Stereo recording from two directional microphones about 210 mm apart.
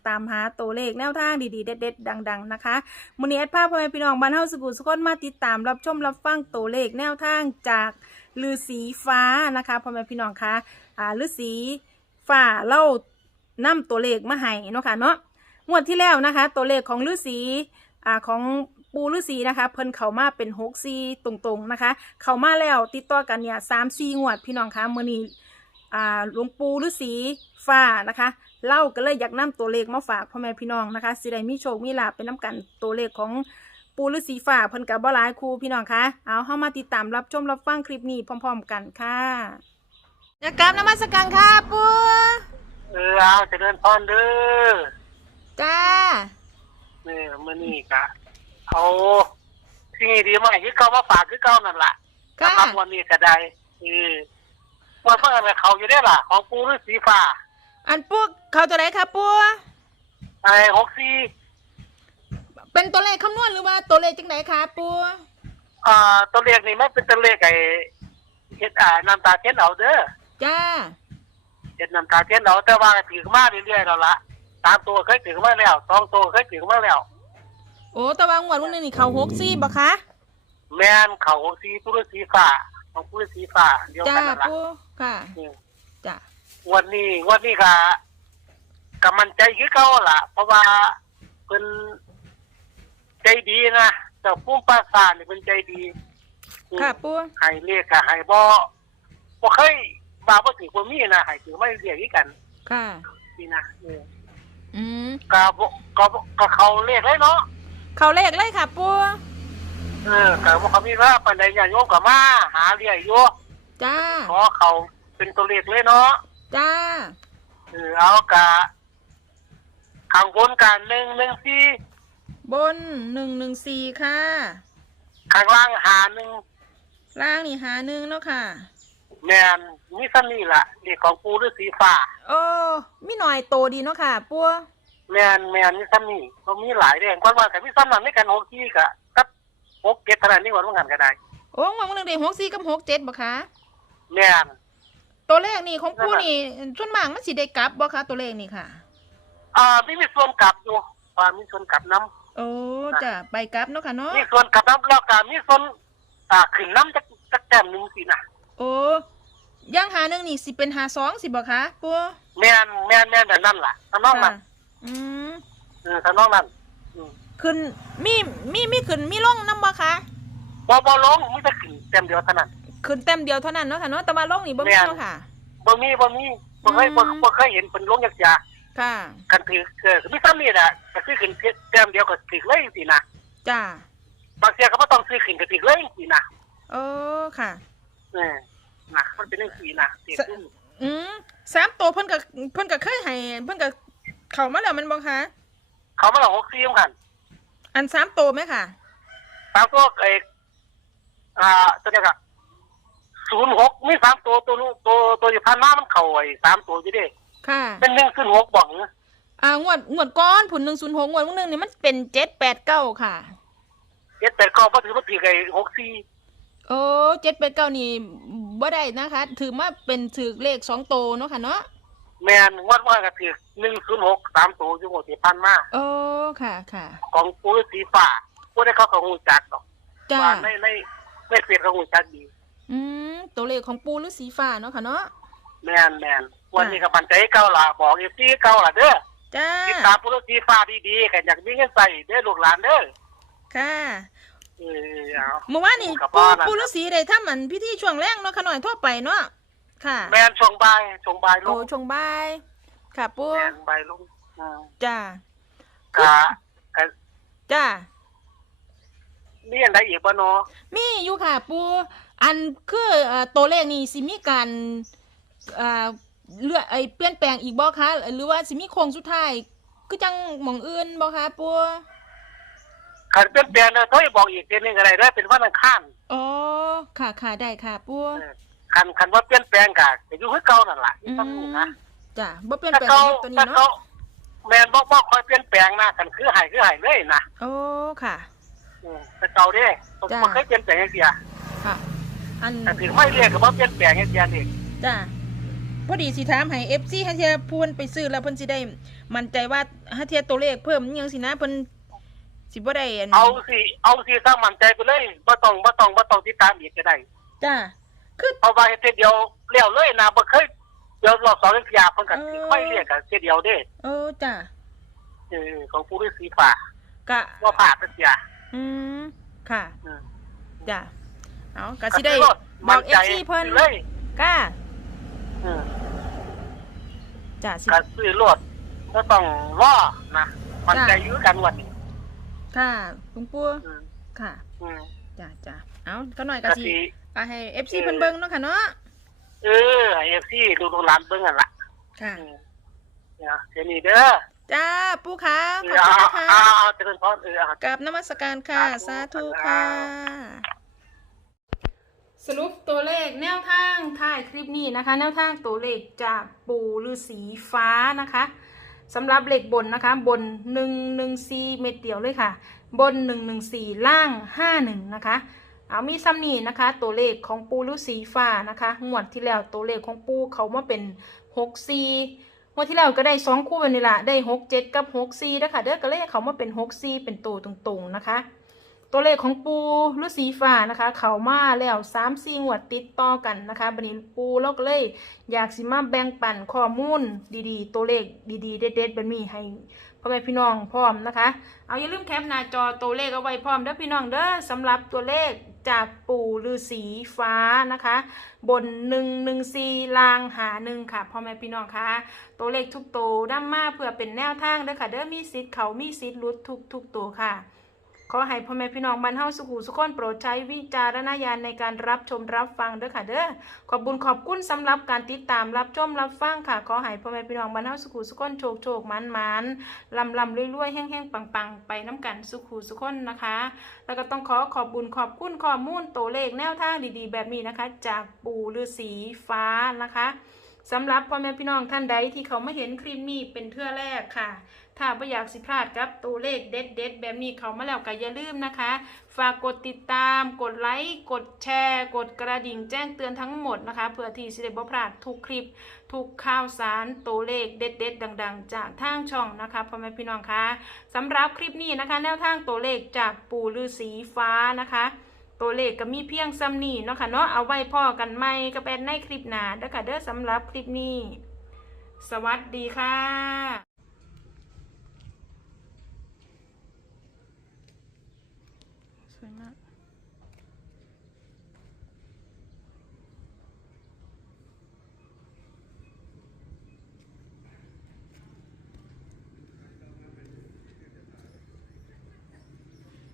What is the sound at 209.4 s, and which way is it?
A woman's voice, 20° right (ahead or behind).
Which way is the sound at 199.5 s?
50° right (ahead or behind).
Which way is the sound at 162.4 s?
55° right (ahead or behind).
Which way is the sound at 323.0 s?
Centre (ahead or behind).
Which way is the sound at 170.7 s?
55° right (ahead or behind).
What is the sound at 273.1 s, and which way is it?
A man's voice, 55° right (ahead or behind).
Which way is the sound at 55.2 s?
55° right (ahead or behind).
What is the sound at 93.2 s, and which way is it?
Speech, 55° right (ahead or behind).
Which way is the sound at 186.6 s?
Centre (ahead or behind).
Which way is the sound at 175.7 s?
55° right (ahead or behind).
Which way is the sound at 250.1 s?
50° right (ahead or behind).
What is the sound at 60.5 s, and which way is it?
A man's voice, 55° right (ahead or behind).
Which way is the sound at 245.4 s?
Centre (ahead or behind).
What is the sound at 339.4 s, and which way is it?
Speech, 55° right (ahead or behind).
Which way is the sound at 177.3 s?
55° right (ahead or behind).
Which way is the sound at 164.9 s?
10° left (ahead or behind).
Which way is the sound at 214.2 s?
50° right (ahead or behind).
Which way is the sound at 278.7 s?
50° right (ahead or behind).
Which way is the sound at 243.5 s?
5° right (ahead or behind).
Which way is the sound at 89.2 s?
50° right (ahead or behind).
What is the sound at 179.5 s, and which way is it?
Speech, 55° right (ahead or behind).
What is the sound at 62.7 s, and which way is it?
A woman's voice, 20° right (ahead or behind).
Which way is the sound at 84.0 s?
20° right (ahead or behind).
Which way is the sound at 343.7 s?
55° right (ahead or behind).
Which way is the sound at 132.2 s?
10° left (ahead or behind).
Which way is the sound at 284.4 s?
55° right (ahead or behind).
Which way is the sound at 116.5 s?
20° right (ahead or behind).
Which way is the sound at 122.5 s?
10° right (ahead or behind).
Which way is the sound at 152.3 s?
5° left (ahead or behind).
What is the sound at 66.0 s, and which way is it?
A man's voice, 55° right (ahead or behind).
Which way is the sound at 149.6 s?
50° right (ahead or behind).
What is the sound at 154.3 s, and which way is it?
Speech, 50° right (ahead or behind).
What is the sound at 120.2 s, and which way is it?
A man's voice, 55° right (ahead or behind).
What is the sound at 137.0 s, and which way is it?
A man's voice, 55° right (ahead or behind).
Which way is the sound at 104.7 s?
25° right (ahead or behind).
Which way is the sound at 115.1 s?
55° right (ahead or behind).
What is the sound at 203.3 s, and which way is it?
Speech, 55° right (ahead or behind).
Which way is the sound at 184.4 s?
50° right (ahead or behind).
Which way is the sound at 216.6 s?
25° right (ahead or behind).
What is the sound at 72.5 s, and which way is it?
Speech, 50° right (ahead or behind).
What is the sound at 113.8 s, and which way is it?
Speech, 20° right (ahead or behind).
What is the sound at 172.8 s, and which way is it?
Speech, 5° left (ahead or behind).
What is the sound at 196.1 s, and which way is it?
Speech, 55° right (ahead or behind).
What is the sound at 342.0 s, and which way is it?
Speech, centre (ahead or behind).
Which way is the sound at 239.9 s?
55° right (ahead or behind).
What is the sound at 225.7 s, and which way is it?
A woman's voice, 25° right (ahead or behind).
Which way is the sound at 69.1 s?
55° right (ahead or behind).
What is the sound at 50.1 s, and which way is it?
Speech, 55° right (ahead or behind).